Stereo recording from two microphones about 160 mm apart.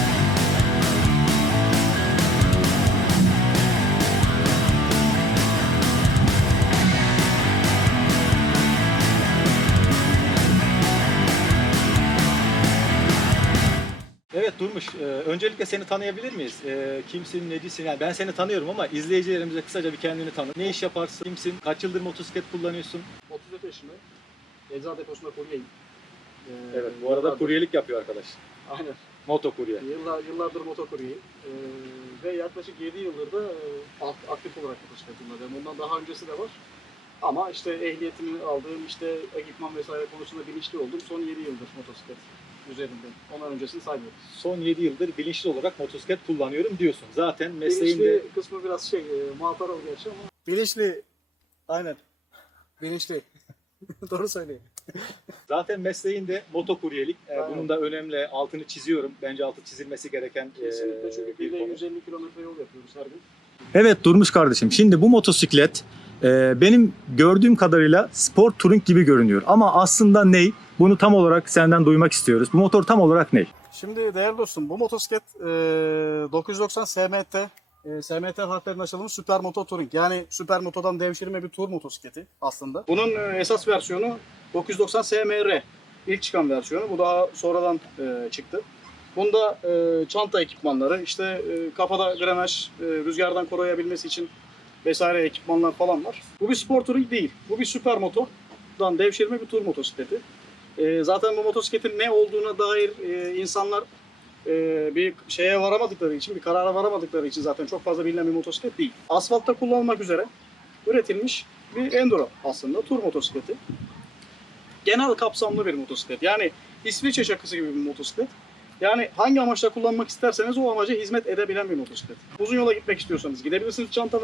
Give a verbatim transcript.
Evet Durmuş, e, öncelikle seni tanıyabilir miyiz? E, kimsin, necisin? Yani ben seni tanıyorum ama izleyicilerimize kısaca bir kendini tanı. Ne iş yaparsın, kimsin, kaç yıldır motosiklet kullanıyorsun? otuz dört yaşındayım. Eczacı deposunda kuryeyim. Ee, evet, bu arada kuryelik yapıyor arkadaş. Aynen. Motokurye. Yıllar, yıllardır motokuryeyim. Ee, ve yaklaşık yedi yıldır da e, aktif olarak motosiklet kullanıyorum. Ondan daha öncesi de var. Ama işte ehliyetimi aldığım, işte ekipman vesaire konusunda bilinçli oldum. Son yedi yıldır motosiklet üzerinde. Ondan öncesini saymıyorum. Son yedi yıldır bilinçli olarak motosiklet kullanıyorum diyorsun. Zaten mesleğinde... Bilinçli kısmı biraz şey, e, muhatap ol gerçi ama... Bilinçli. Aynen. Bilinçli. Doğru söyleyeyim. Zaten mesleğinde motokuryelik. E, bunun da önemli, altını çiziyorum. Bence altı çizilmesi gereken Kesinlikle e, çünkü bir yüz elli kilometre yol yapıyoruz her gün. Evet Durmuş kardeşim. Şimdi bu motosiklet e, benim gördüğüm kadarıyla sport touring gibi görünüyor. Ama aslında ne? Bunu tam olarak senden duymak istiyoruz. Bu motor tam olarak ne? Şimdi değerli dostum, bu motosiklet e, dokuz yüz doksan S M T. E, S M T harflerinin açılımı Süper Moto Touring. Yani Süper Moto'dan devşirme bir tur motosikleti aslında. Bunun e, esas versiyonu dokuz yüz doksan S M R. İlk çıkan versiyonu. Bu daha sonradan e, çıktı. Bunda e, çanta ekipmanları, işte e, kafada grenaj, e, rüzgardan koruyabilmesi için vesaire ekipmanlar falan var. Bu bir sport touring değil. Bu bir Süper Moto'dan devşirme bir tur motosikleti. E, zaten bu motosikletin ne olduğuna dair e, insanlar e, bir şeye varamadıkları için, bir karara varamadıkları için zaten çok fazla bilinen bir motosiklet değil. Asfaltta kullanılmak üzere üretilmiş bir enduro aslında, tur motosikleti. Genel kapsamlı bir motosiklet. Yani İsviçre çakısı gibi bir motosiklet. Yani hangi amaçla kullanmak isterseniz o amaca hizmet edebilen bir motosiklet. Uzun yola gitmek istiyorsanız gidebilirsiniz çantanızı.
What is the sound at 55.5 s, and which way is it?
Speech, centre (ahead or behind).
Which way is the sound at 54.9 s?
35° left (ahead or behind).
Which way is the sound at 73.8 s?
25° left (ahead or behind).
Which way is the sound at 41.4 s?
Centre (ahead or behind).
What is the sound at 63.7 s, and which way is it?
Speech, centre (ahead or behind).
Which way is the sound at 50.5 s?
20° left (ahead or behind).